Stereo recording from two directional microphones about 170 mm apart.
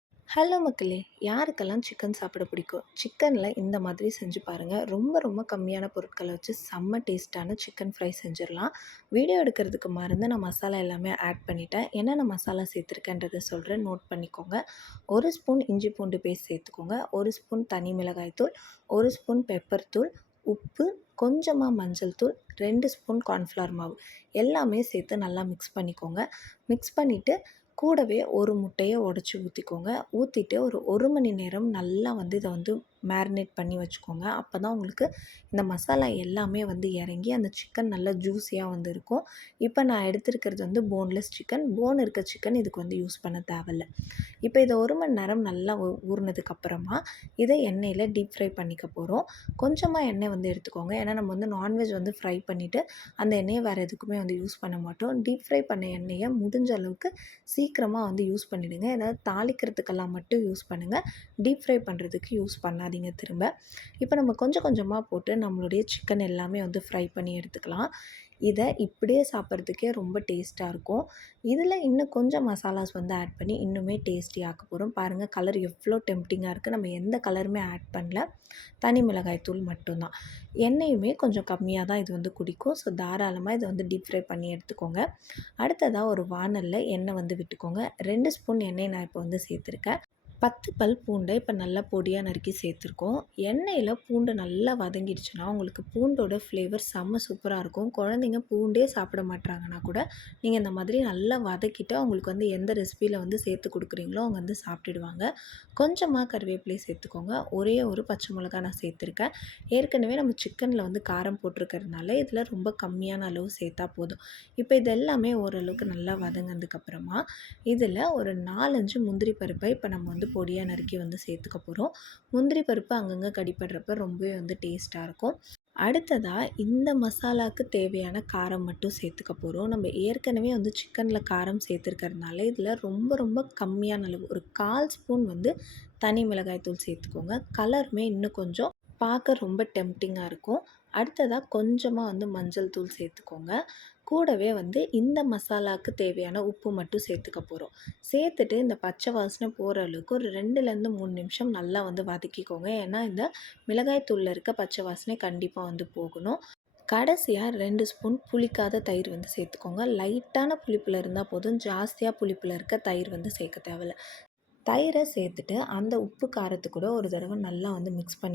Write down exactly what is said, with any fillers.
Hello மக்களே! யாருக்கெல்லாம் chicken சாப்பிட பிடிக்கும்? சிக்கனில் இந்த மாதிரி செஞ்சு பாருங்கள். ரொம்ப ரொம்ப கம்மியான பொருட்களை வச்சு செம்ம டேஸ்ட்டான சிக்கன் ஃப்ரை செஞ்சிடலாம். வீடியோ எடுக்கிறதுக்கு மறந்து நான் மசாலா எல்லாமே ஆட் பண்ணிட்டேன். என்னென்ன மசாலா சேர்த்துருக்கேன்றதை சொல்கிறேன், நோட் பண்ணிக்கோங்க. ஒரு ஸ்பூன் இஞ்சி பூண்டு பேஸ்ட் சேர்த்துக்கோங்க. ஒரு ஸ்பூன் தனி மிளகாய் தூள், ஒரு ஸ்பூன் பெப்பர் தூள், உப்பு, கொஞ்சமாக மஞ்சள் தூள், ரெண்டு ஸ்பூன் கார்ன்ஃப்ளவர் மாவு எல்லாமே சேர்த்து நல்லா மிக்ஸ் பண்ணிக்கோங்க. மிக்ஸ் பண்ணிவிட்டு கூடவே ஒரு முட்டையை உடச்சி ஊற்றிக்கோங்க. ஊற்றிட்டு ஒரு ஒரு மணி நேரம் நல்லா வந்து இதை வந்து மேரினேட் பண்ணி வச்சுக்கோங்க. அப்போ தான் உங்களுக்கு இந்த மசாலா எல்லாமே வந்து இறங்கி அந்த சிக்கன் நல்லா ஜூஸியாக வந்து இருக்கும். இப்போ நான் எடுத்துருக்கிறது வந்து போன்லெஸ் சிக்கன். போன் இருக்க சிக்கன் இதுக்கு வந்து யூஸ் பண்ண தேவையில்லை. இப்போ இதை ஒரு மணி நேரம் நல்லா ஊறினதுக்கப்புறமா இதை எண்ணெயில் டீப் ஃப்ரை பண்ணிக்க போகிறோம். கொஞ்சமாக எண்ணெய் வந்து எடுத்துக்கோங்க. ஏன்னா நம்ம வந்து நான்வெஜ் வந்து ஃப்ரை பண்ணிவிட்டு அந்த எண்ணெயை வேறு எதுக்குமே வந்து யூஸ் பண்ண மாட்டோம். டீப் ஃப்ரை பண்ண எண்ணெயை முடிஞ்ச அளவுக்கு சீக்கிரமாக வந்து யூஸ் பண்ணிவிடுங்க. ஏதாவது தாளிக்கிறதுக்கெல்லாம் மட்டும் யூஸ் பண்ணுங்கள். டீப் ஃப்ரை பண்ணுறதுக்கு யூஸ் பண்ணாதீங்க திரும்ப. இப்போ நம்ம கொஞ்சம் கொஞ்சமாக போட்டு நம்மளுடைய சிக்கன் எல்லாமே வந்து ஃப்ரை பண்ணி எடுத்துக்கலாம். இதை இப்படியே சாப்பிட்றதுக்கே ரொம்ப டேஸ்ட்டாக இருக்கும். இதில் இன்னும் கொஞ்சம் மசாலாஸ் வந்து ஆட் பண்ணி இன்னுமே டேஸ்டி ஆக்க போகிறோம். பாருங்கள், கலர் எவ்வளோ டெம்ப்டிங்காக இருக்குது. நம்ம எந்த கலருமே ஆட் பண்ணல, தனி மிளகாய் தூள் மட்டும்தான். எண்ணெயுமே கொஞ்சம் கம்மியாக தான் இது வந்து குடிக்கும். ஸோ தாராளமாக இதை வந்து டீப் ஃப்ரை பண்ணி எடுத்துக்கோங்க. அடுத்ததாக ஒரு வானலில் எண்ணெய் வந்து விட்டுக்கோங்க. ரெண்டு ஸ்பூன் எண்ணெய் நான் இப்போ வந்து சேர்த்துருக்கேன். பத்து பல் பூண்டை இப்போ நல்லா பொடியாக நறுக்கி சேர்த்துருக்கோம். எண்ணெயில் பூண்டு நல்லா வதங்கிடுச்சுன்னா உங்களுக்கு பூண்டோட ஃப்ளேவர் செம்ம சூப்பராக இருக்கும். குழந்தைங்க பூண்டே சாப்பிட மாட்டாங்கன்னா கூட நீங்கள் இந்த மாதிரி நல்லா வதக்கிட்டு அவங்களுக்கு வந்து எந்த ரெசிபியில் வந்து சேர்த்து கொடுக்குறீங்களோ அவங்க வந்து சாப்பிட்டுடுவாங்க. கொஞ்சமாக கருவேப்பிலை சேர்த்துக்கோங்க. ஒரே ஒரு பச்சை மிளகா நான் சேர்த்துருக்கேன். ஏற்கனவே நம்ம சிக்கனில் வந்து காரம் போட்டிருக்கிறதுனால இதில் ரொம்ப கம்மியான அளவு சேர்த்தா போதும். இப்போ இது எல்லாமே ஓரளவுக்கு நல்லா வதங்கினதுக்கப்புறமா இதில் ஒரு நாலஞ்சு முந்திரி பருப்பை இப்போ நம்ம வந்து பொடியாக நறுக்கி வந்து சேர்த்துக்க போகிறோம். முந்திரி பருப்பு அங்கங்கே கடிப்படுறப்ப ரொம்பவே வந்து டேஸ்ட்டாக இருக்கும். அடுத்ததாக இந்த மசாலாவுக்கு தேவையான காரம் மட்டும் சேர்த்துக்க போகிறோம். நம்ம ஏற்கனவே வந்து சிக்கனில் காரம் சேர்த்துருக்கறதுனால இதில் ரொம்ப ரொம்ப கம்மியான அளவு ஒரு கால் ஸ்பூன் வந்து தனி மிளகாய் தூள் சேர்த்துக்கோங்க. கலருமே இன்னும் கொஞ்சம் பார்க்க ரொம்ப டெம்ப்டிங்காக இருக்கும். அடுத்ததாக கொஞ்சமாக வந்து மஞ்சள் தூள் சேர்த்துக்கோங்க. கூடவே வந்து இந்த மசாலாவுக்கு தேவையான உப்பு மட்டும் சேர்த்துக்க போகிறோம். சேர்த்துட்டு இந்த பச்சை வாசனை போகிற அளவுக்கு ஒரு ரெண்டுலேருந்து மூணு நிமிஷம் நல்லா வந்து வதக்கிக்கோங்க. ஏன்னா இந்த மிளகாய் தூளில் இருக்க பச்சை வாசனை கண்டிப்பாக வந்து போகணும். கடைசியாக ரெண்டு ஸ்பூன் புளிக்காத தயிர் வந்து சேர்த்துக்கோங்க. லைட்டான புளிப்பில் இருந்தால் போதும், ஜாஸ்தியாக புளிப்பில் இருக்க தயிர் வந்து சேர்க்க தேவையில்லை. தயிரை சேர்த்துட்டு அந்த உப்பு காரத்து கூட ஒரு தடவை நல்லா வந்து மிக்ஸ் பண்ணி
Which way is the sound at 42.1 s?
20° left (ahead or behind).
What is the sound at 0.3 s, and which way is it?
A woman's voice, 30° left (ahead or behind).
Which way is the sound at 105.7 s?
30° left (ahead or behind).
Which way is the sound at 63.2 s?
25° left (ahead or behind).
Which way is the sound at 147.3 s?
35° left (ahead or behind).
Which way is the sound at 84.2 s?
30° left (ahead or behind).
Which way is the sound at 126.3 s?
35° left (ahead or behind).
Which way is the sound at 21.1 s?
20° left (ahead or behind).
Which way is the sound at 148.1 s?
35° left (ahead or behind).